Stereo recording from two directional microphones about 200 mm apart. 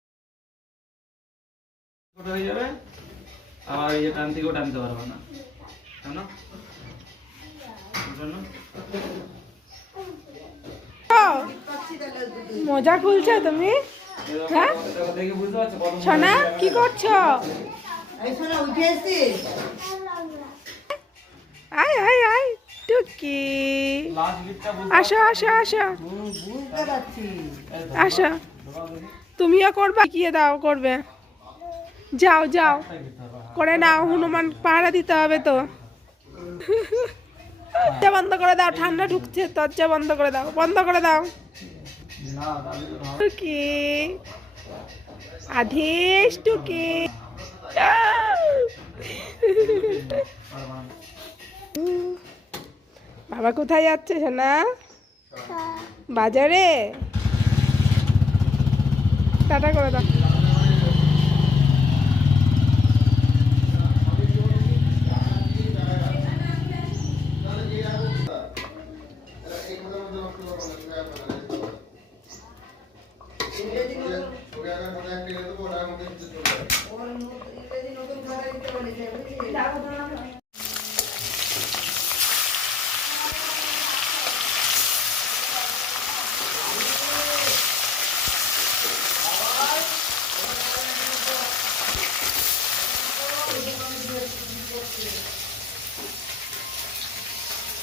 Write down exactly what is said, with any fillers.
হয়ে যাবে আবার এই যে টান থেকেও টানতে পারবো না কেন মজা খুলছো তুমি হ্যাঁ সোনা কি করছো আয় আয় আয় টুকি আসো আসো আসো আসো তুমিও করবা কি দাও করবে যাও যাও করে নাও হনুমান পাহারা দিতে হবে তো দরজা বন্ধ করে দাও ঠান্ডা ঢুকছে দরজা বন্ধ করে দাও বন্ধ করে দাও টুকি আদেশ টুকি বাবা কোথায় যাচ্ছে সোনা বাজারে টাটা করে দাও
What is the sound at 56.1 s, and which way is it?
Speech, centre (ahead or behind).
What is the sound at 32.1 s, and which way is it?
A woman's voice, centre (ahead or behind).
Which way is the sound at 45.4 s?
Centre (ahead or behind).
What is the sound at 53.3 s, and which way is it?
Speech, 5° right (ahead or behind).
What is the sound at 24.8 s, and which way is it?
A woman's voice, centre (ahead or behind).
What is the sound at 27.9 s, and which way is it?
A woman's voice, centre (ahead or behind).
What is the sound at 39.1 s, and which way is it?
Speech, centre (ahead or behind).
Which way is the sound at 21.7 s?
Centre (ahead or behind).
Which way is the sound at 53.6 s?
15° right (ahead or behind).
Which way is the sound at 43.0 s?
Centre (ahead or behind).